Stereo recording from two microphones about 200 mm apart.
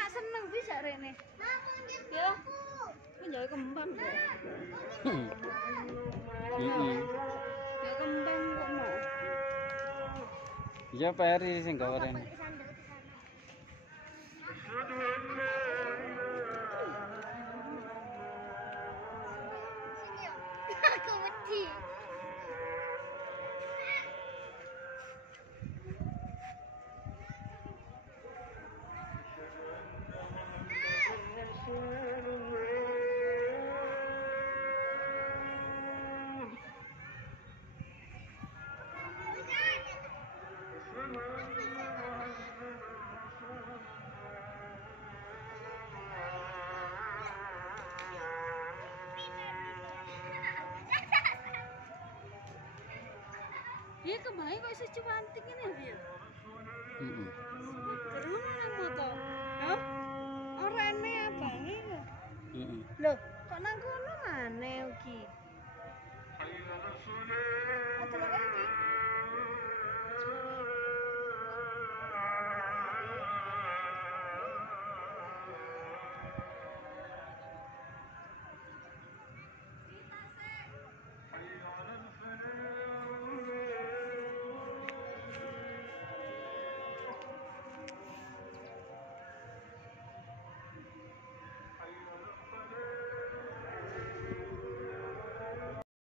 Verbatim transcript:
Seneng bisa rene. Ya. Menjaga kembang kok. Heeh. Ya kembang kok mau. Ya Peri sing gawe rene. Aku wedi. Dia kebaik kok iso cuantik ini dia. Heeh. Terus nang foto. Hah? Ora ene abange kok. Heeh. Loh, kok nang kono maneh iki? Atur iki.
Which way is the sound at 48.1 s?
5° left (ahead or behind).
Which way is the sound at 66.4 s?
60° left (ahead or behind).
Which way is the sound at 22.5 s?
10° right (ahead or behind).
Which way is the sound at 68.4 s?
55° left (ahead or behind).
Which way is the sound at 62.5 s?
10° left (ahead or behind).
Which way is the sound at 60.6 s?
55° left (ahead or behind).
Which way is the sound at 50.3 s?
50° right (ahead or behind).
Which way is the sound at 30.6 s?
55° left (ahead or behind).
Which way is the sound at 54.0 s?
55° left (ahead or behind).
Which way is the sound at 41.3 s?
60° right (ahead or behind).